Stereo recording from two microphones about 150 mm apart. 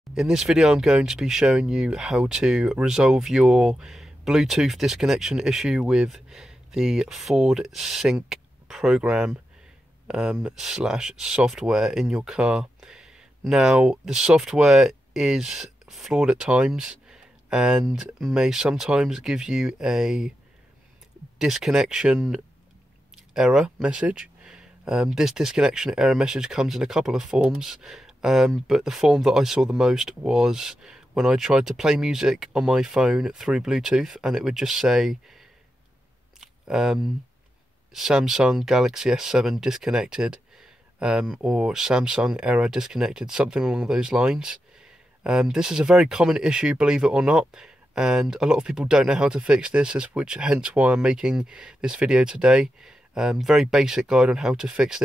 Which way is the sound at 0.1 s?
5° right (ahead or behind).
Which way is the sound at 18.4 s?
5° right (ahead or behind).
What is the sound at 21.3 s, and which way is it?
Speech, centre (ahead or behind).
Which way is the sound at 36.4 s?
5° right (ahead or behind).